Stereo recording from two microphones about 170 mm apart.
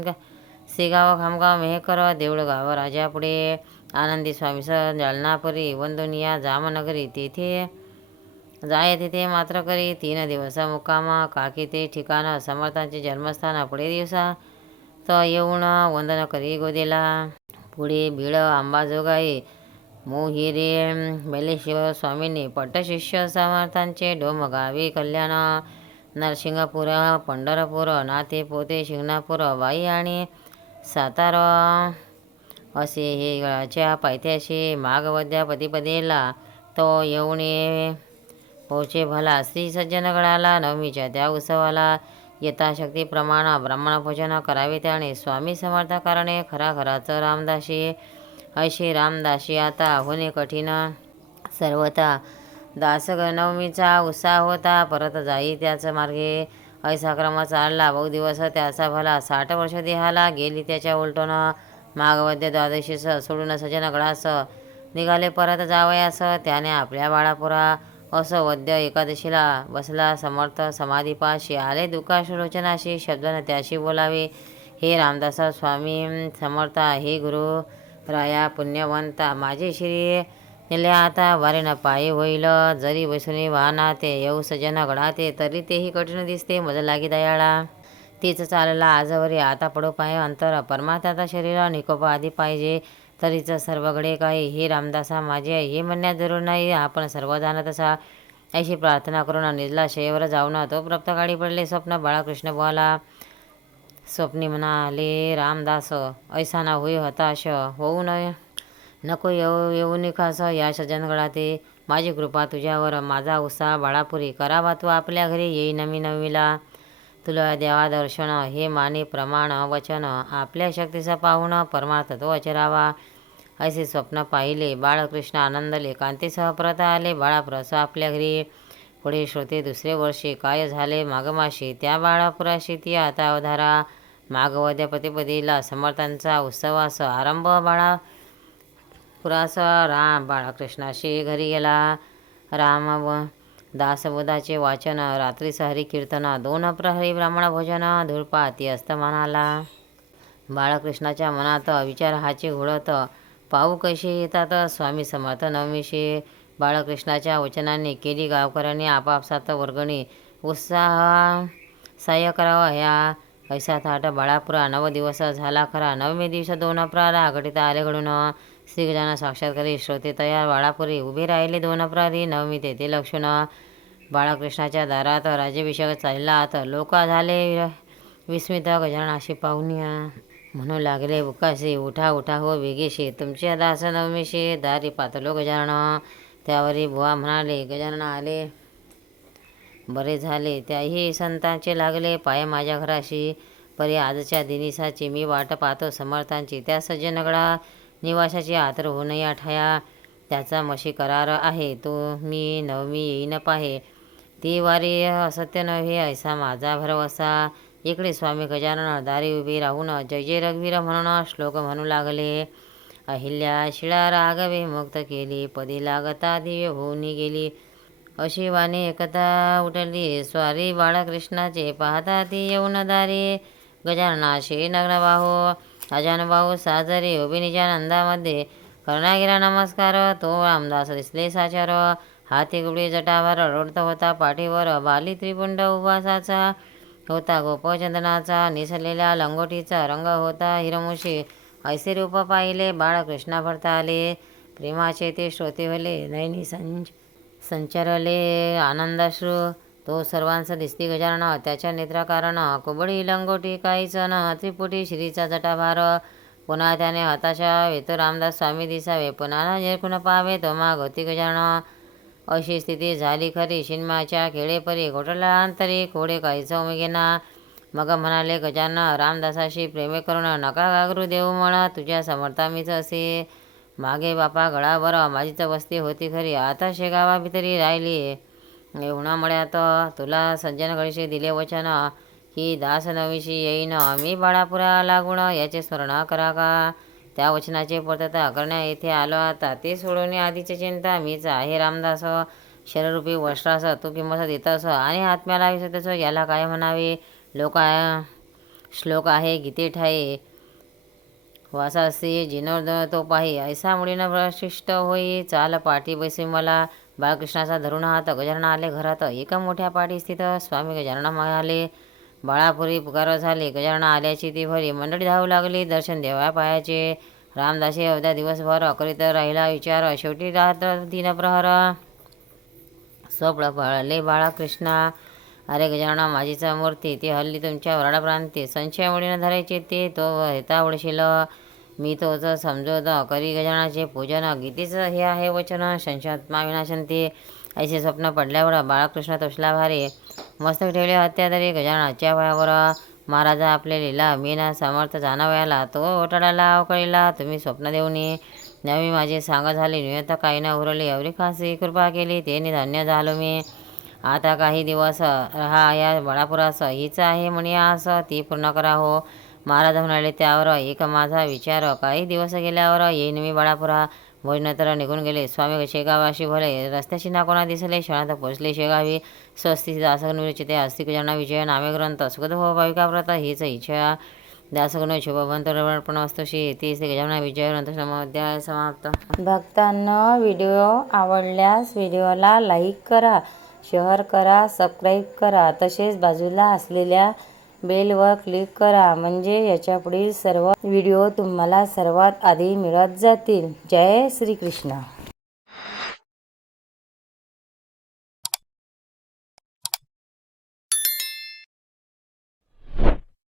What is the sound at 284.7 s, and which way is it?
Speech, 25° right (ahead or behind).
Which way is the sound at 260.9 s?
25° right (ahead or behind).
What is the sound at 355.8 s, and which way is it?
Speech, 35° right (ahead or behind).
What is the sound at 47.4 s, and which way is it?
A woman's voice, 30° right (ahead or behind).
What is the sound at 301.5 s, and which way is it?
Speech, 25° right (ahead or behind).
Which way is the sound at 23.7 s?
30° right (ahead or behind).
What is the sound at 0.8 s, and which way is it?
Speech, 30° right (ahead or behind).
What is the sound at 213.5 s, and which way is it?
Speech, 30° right (ahead or behind).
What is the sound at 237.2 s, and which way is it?
Speech, 30° right (ahead or behind).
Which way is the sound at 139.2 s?
25° right (ahead or behind).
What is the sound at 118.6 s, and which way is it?
A woman's voice, 30° right (ahead or behind).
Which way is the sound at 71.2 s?
20° right (ahead or behind).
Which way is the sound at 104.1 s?
30° right (ahead or behind).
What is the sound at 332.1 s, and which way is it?
Speech, 25° right (ahead or behind).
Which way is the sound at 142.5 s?
30° right (ahead or behind).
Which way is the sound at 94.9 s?
25° right (ahead or behind).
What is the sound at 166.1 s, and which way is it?
Speech, 35° right (ahead or behind).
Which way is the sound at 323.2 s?
25° right (ahead or behind).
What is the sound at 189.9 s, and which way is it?
Speech, 25° right (ahead or behind).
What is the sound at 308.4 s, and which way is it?
Speech, 25° right (ahead or behind).